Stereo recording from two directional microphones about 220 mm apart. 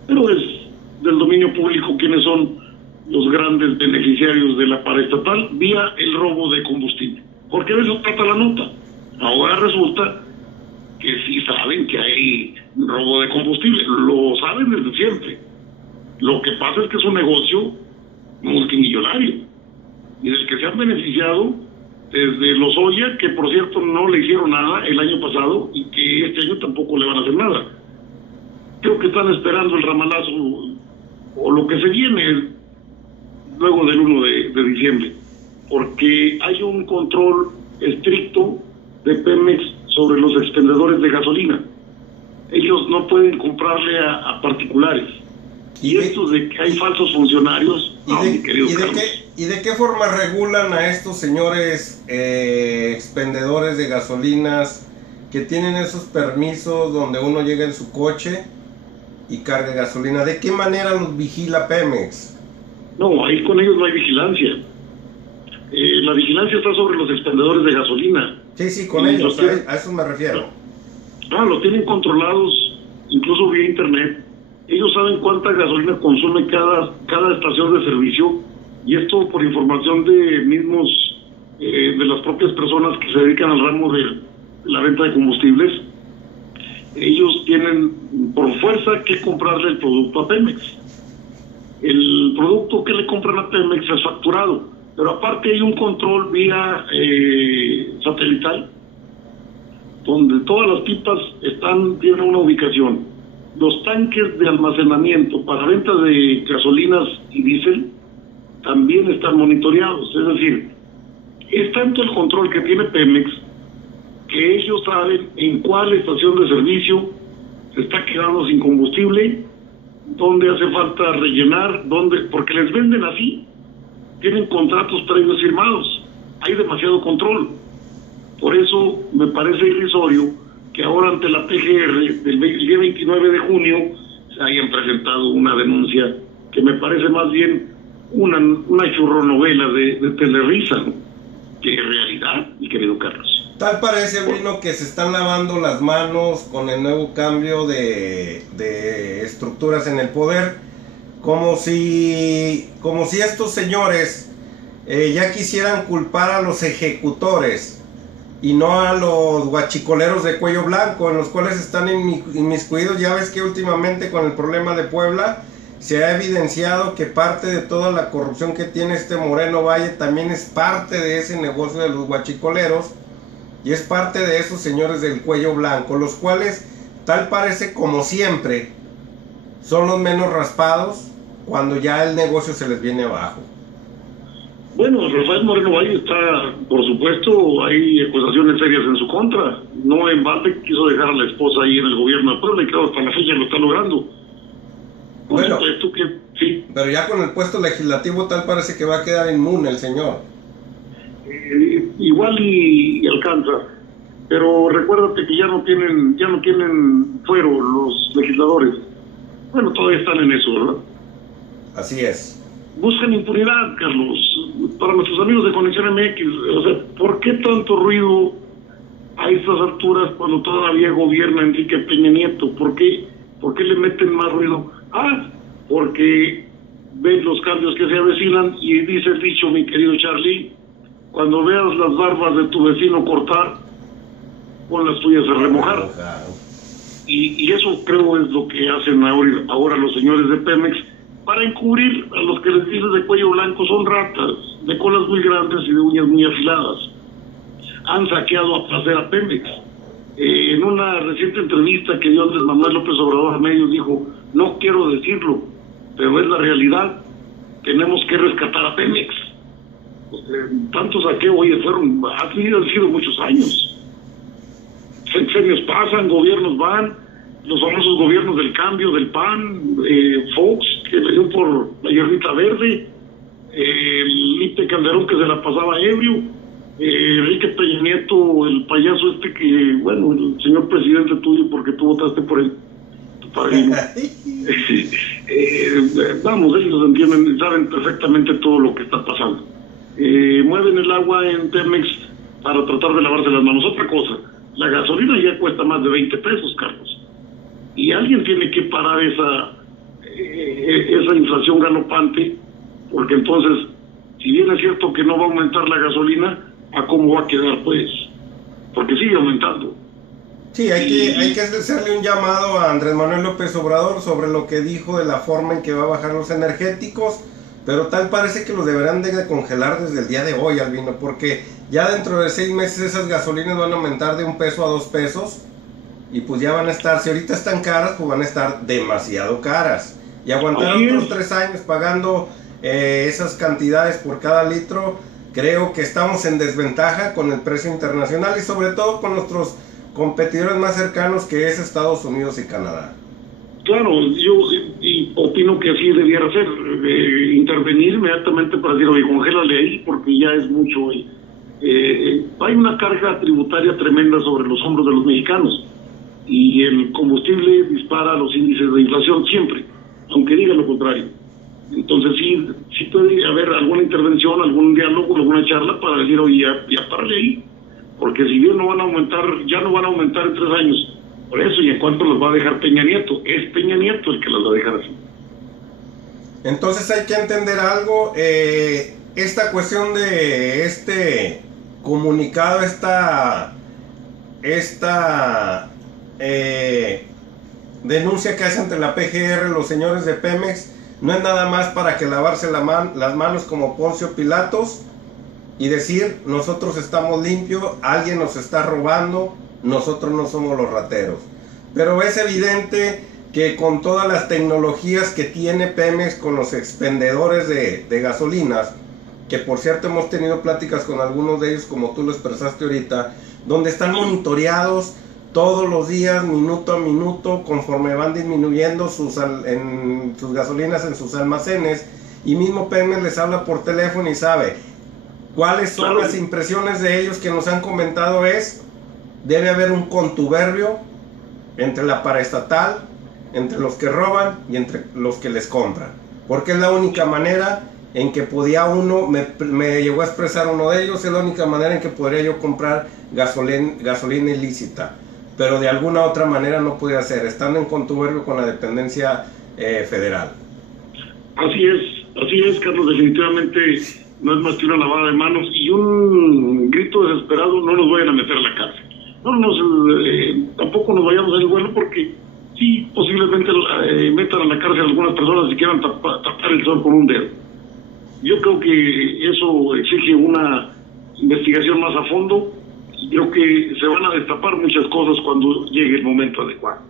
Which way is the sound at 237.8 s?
25° right (ahead or behind).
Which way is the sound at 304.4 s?
25° right (ahead or behind).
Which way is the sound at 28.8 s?
25° right (ahead or behind).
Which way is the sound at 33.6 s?
25° right (ahead or behind).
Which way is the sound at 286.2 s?
25° right (ahead or behind).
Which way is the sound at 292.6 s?
25° right (ahead or behind).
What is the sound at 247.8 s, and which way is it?
A man's voice, 25° right (ahead or behind).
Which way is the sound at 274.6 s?
25° right (ahead or behind).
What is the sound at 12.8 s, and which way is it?
A man's voice, 30° right (ahead or behind).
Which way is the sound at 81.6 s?
25° right (ahead or behind).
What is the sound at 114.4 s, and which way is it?
A man's voice, 25° right (ahead or behind).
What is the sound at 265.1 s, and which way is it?
A man's voice, 25° right (ahead or behind).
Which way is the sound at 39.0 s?
25° right (ahead or behind).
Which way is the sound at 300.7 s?
25° right (ahead or behind).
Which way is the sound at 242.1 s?
25° right (ahead or behind).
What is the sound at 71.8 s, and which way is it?
Speech, 25° right (ahead or behind).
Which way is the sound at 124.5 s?
25° right (ahead or behind).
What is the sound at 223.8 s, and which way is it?
Speech, 25° right (ahead or behind).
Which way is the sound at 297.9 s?
25° right (ahead or behind).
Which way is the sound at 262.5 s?
30° right (ahead or behind).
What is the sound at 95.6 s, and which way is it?
A man's voice, 25° right (ahead or behind).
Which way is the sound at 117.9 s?
25° right (ahead or behind).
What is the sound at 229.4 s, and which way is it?
Speech, 25° right (ahead or behind).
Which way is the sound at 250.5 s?
25° right (ahead or behind).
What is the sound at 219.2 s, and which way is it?
Speech, 25° right (ahead or behind).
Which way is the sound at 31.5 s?
25° right (ahead or behind).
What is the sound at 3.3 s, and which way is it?
A man's voice, 25° right (ahead or behind).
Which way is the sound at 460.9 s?
25° right (ahead or behind).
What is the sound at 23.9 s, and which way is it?
A man's voice, 25° right (ahead or behind).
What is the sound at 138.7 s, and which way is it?
A man's voice, 25° right (ahead or behind).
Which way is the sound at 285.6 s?
30° right (ahead or behind).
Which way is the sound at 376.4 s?
10° left (ahead or behind).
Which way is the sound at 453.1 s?
25° right (ahead or behind).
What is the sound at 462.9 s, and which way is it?
Speech, 30° right (ahead or behind).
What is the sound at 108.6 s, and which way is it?
A man's voice, 25° right (ahead or behind).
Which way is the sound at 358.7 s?
25° right (ahead or behind).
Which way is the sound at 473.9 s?
25° right (ahead or behind).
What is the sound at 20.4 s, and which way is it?
A man's voice, 30° right (ahead or behind).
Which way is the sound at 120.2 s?
25° right (ahead or behind).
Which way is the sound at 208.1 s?
25° right (ahead or behind).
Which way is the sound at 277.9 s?
25° right (ahead or behind).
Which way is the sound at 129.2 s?
25° right (ahead or behind).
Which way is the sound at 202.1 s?
25° right (ahead or behind).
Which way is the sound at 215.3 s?
25° right (ahead or behind).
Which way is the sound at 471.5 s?
25° right (ahead or behind).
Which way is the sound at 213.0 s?
25° right (ahead or behind).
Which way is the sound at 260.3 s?
25° right (ahead or behind).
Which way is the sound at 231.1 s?
25° right (ahead or behind).